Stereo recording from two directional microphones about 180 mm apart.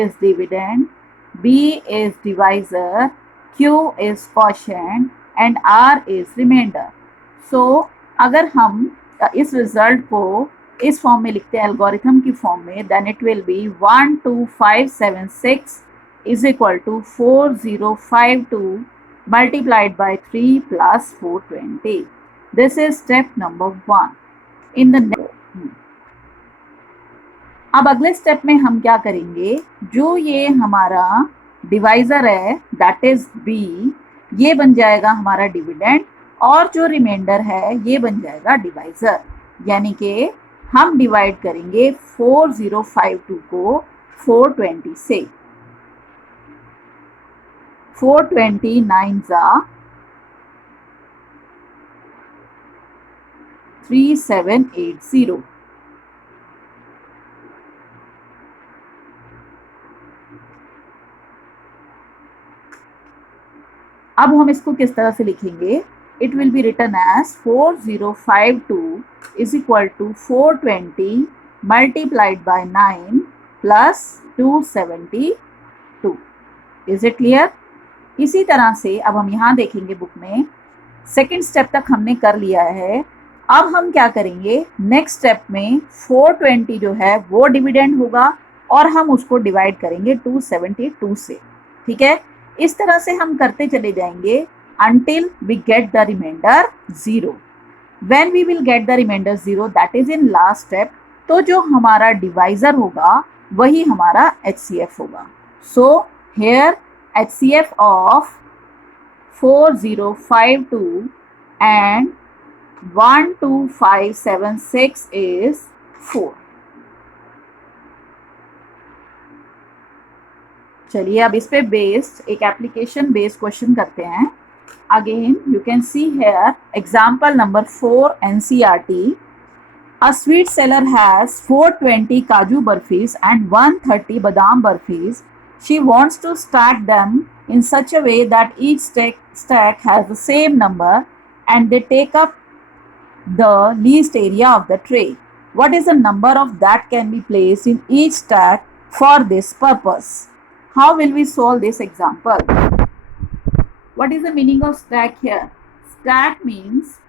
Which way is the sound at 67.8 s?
15° left (ahead or behind).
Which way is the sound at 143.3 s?
30° right (ahead or behind).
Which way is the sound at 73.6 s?
5° left (ahead or behind).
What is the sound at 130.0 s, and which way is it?
Speech, 25° right (ahead or behind).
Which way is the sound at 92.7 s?
15° left (ahead or behind).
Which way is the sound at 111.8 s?
15° left (ahead or behind).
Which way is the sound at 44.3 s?
15° left (ahead or behind).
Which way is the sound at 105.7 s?
25° left (ahead or behind).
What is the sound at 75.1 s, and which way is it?
A woman's voice, 25° left (ahead or behind).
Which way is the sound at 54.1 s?
20° left (ahead or behind).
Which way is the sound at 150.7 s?
10° right (ahead or behind).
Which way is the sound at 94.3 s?
15° left (ahead or behind).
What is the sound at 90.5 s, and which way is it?
Speech, 10° left (ahead or behind).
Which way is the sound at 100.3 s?
20° left (ahead or behind).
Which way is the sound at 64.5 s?
15° left (ahead or behind).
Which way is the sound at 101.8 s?
10° left (ahead or behind).